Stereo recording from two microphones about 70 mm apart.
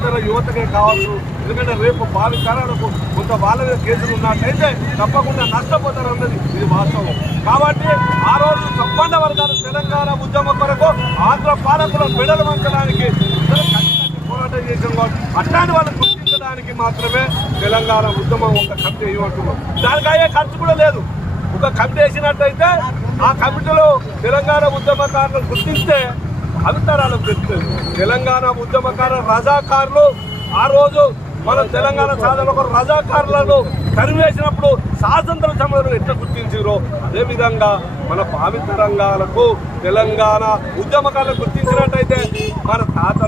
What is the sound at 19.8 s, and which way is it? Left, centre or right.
Speech, centre.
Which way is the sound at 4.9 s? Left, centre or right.
Centre.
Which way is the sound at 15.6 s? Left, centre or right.
Centre.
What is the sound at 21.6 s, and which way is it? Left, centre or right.
Speech, centre.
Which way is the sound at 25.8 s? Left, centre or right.
Left.